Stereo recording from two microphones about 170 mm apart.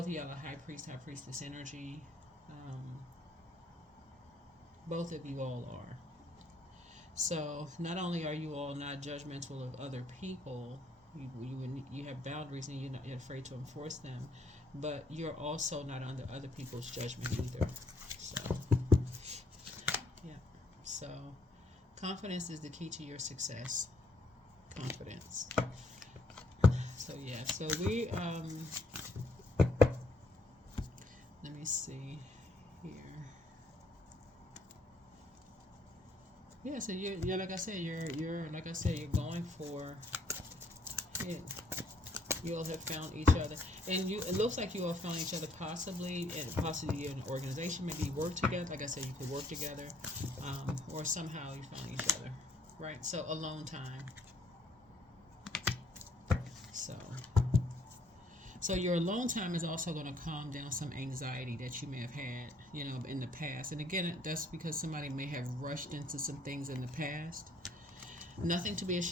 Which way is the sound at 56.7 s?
50° right (ahead or behind).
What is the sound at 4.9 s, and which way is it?
Speech, 45° right (ahead or behind).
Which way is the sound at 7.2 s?
45° right (ahead or behind).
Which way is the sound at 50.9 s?
45° right (ahead or behind).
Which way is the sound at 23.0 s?
45° right (ahead or behind).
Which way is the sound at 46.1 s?
45° right (ahead or behind).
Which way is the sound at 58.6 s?
45° right (ahead or behind).